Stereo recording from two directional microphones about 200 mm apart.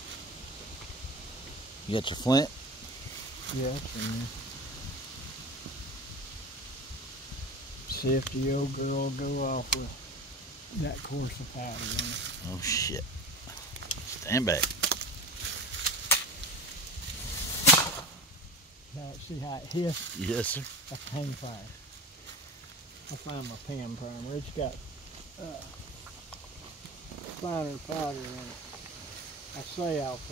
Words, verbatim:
You got your flint? Yeah, it's in there. See if the old girl will go off with that course of powder in it. Oh shit. Stand back. Now, see how it hissed? Yes, sir. That's hang fire. I found my pan primer. It's got uh, finer powder in it. I say I'll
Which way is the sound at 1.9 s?
25° left (ahead or behind).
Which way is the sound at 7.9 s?
50° left (ahead or behind).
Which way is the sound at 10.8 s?
55° left (ahead or behind).